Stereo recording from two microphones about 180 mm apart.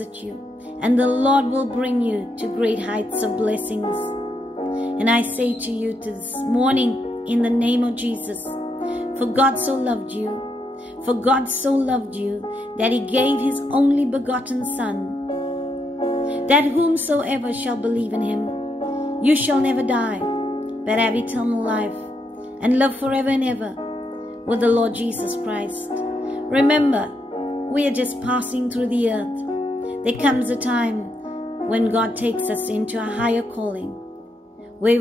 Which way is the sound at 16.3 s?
10° right (ahead or behind).